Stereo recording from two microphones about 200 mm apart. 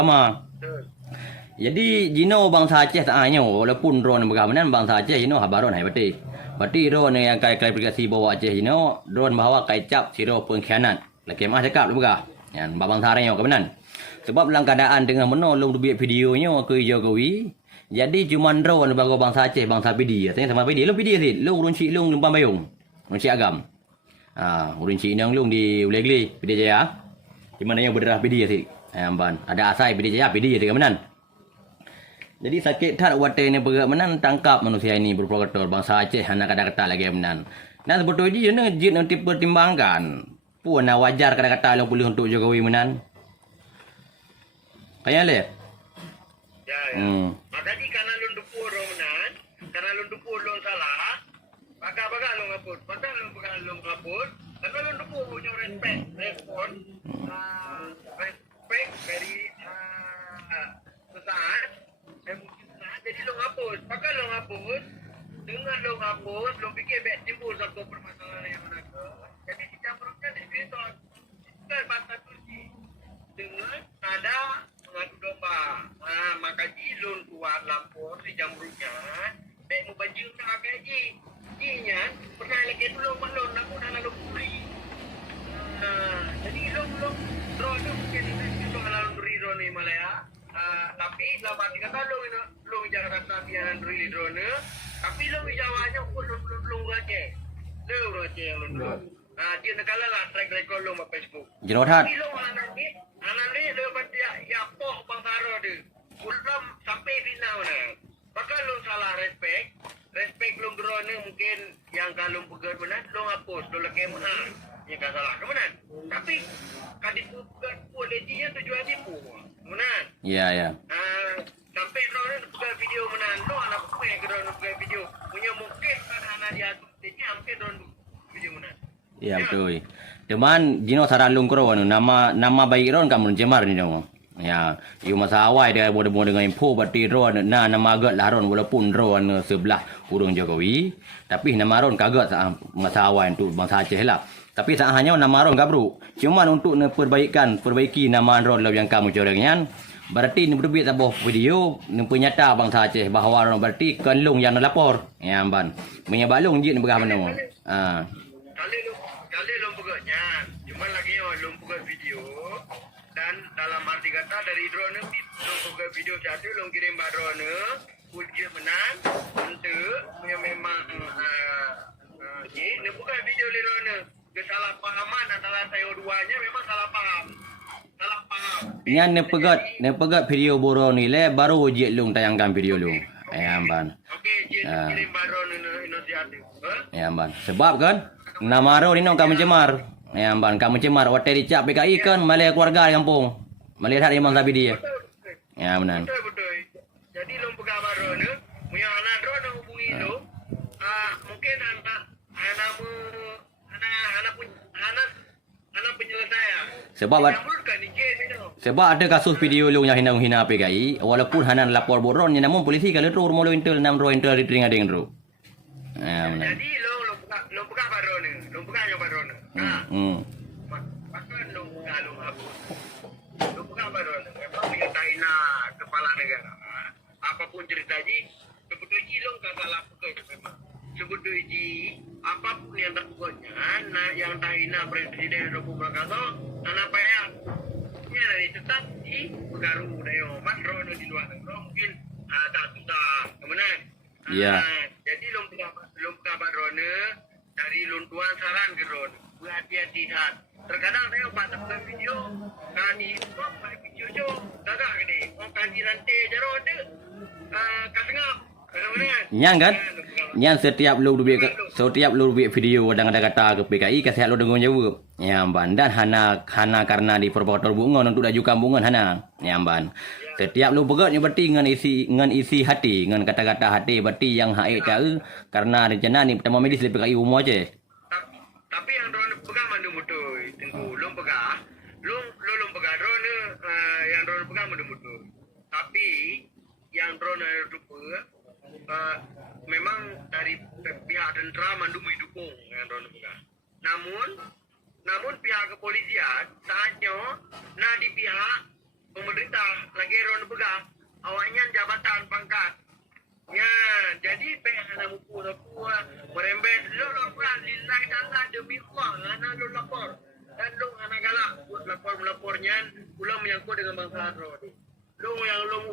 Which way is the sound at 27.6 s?
45° right (ahead or behind).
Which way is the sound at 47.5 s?
5° right (ahead or behind).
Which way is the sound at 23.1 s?
55° right (ahead or behind).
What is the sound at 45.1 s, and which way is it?
Speech, 55° right (ahead or behind).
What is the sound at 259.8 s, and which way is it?
A man's voice, 5° right (ahead or behind).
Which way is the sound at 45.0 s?
55° right (ahead or behind).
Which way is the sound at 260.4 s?
55° right (ahead or behind).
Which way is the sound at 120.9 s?
5° right (ahead or behind).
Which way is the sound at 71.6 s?
5° right (ahead or behind).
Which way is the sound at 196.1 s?
5° right (ahead or behind).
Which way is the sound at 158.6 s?
5° right (ahead or behind).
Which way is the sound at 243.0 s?
10° right (ahead or behind).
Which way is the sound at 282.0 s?
10° right (ahead or behind).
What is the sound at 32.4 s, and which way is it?
Speech, 45° right (ahead or behind).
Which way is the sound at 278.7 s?
10° right (ahead or behind).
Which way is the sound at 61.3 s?
10° right (ahead or behind).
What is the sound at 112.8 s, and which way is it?
A man's voice, 5° right (ahead or behind).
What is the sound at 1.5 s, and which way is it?
Speech, 50° right (ahead or behind).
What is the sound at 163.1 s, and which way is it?
A man's voice, 10° right (ahead or behind).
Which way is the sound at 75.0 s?
5° right (ahead or behind).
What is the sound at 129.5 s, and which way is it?
Speech, 55° right (ahead or behind).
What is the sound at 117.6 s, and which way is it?
A man's voice, 5° right (ahead or behind).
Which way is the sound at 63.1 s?
5° right (ahead or behind).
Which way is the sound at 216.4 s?
5° right (ahead or behind).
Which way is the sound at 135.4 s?
55° right (ahead or behind).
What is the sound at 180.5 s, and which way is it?
A man's voice, 55° right (ahead or behind).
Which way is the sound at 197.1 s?
5° right (ahead or behind).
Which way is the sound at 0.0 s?
55° right (ahead or behind).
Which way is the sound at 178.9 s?
55° right (ahead or behind).